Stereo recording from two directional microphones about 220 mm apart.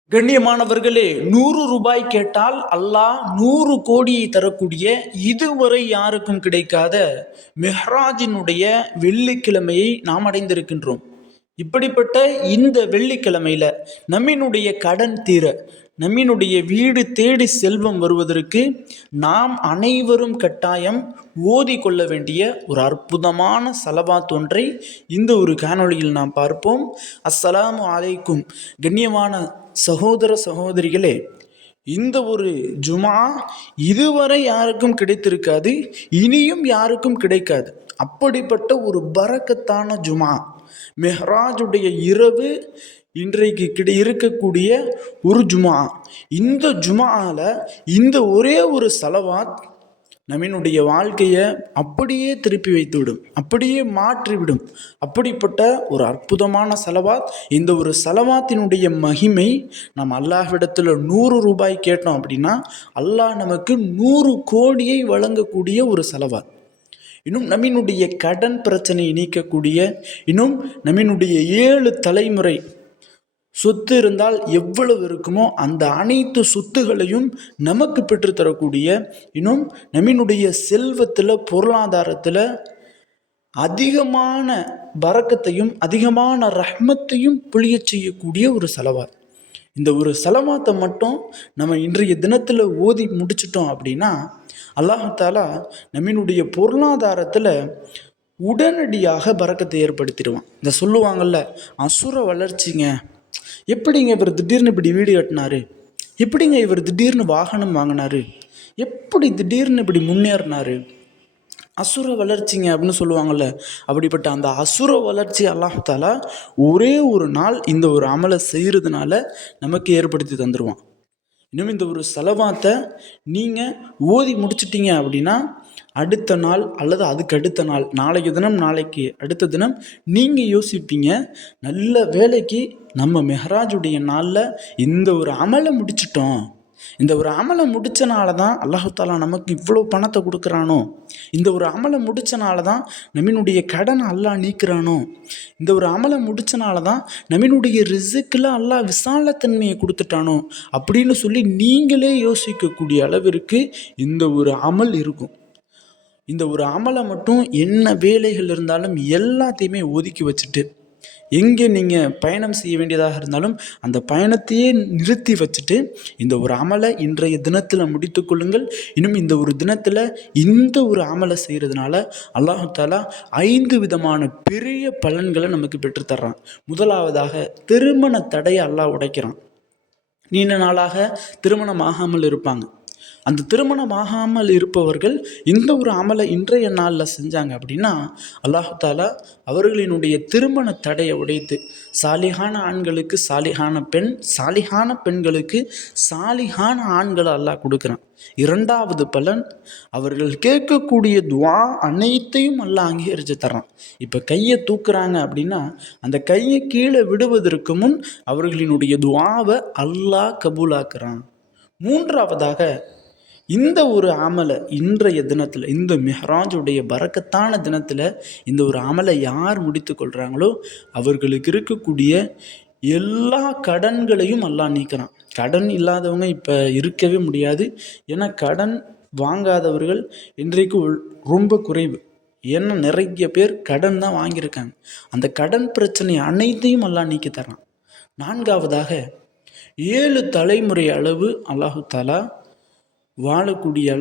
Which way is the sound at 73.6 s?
35° left (ahead or behind).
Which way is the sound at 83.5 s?
35° left (ahead or behind).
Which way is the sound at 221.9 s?
35° left (ahead or behind).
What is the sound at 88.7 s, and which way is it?
A man's voice, 35° left (ahead or behind).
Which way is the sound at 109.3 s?
35° left (ahead or behind).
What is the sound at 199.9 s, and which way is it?
Speech, 40° left (ahead or behind).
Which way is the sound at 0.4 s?
30° left (ahead or behind).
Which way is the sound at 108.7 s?
20° left (ahead or behind).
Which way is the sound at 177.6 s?
35° left (ahead or behind).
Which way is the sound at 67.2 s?
35° left (ahead or behind).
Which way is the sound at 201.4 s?
20° left (ahead or behind).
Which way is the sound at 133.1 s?
25° left (ahead or behind).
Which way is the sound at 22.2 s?
35° left (ahead or behind).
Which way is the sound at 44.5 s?
35° left (ahead or behind).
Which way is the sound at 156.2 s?
35° left (ahead or behind).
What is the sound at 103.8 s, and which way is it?
Speech, 25° left (ahead or behind).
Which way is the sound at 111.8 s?
30° left (ahead or behind).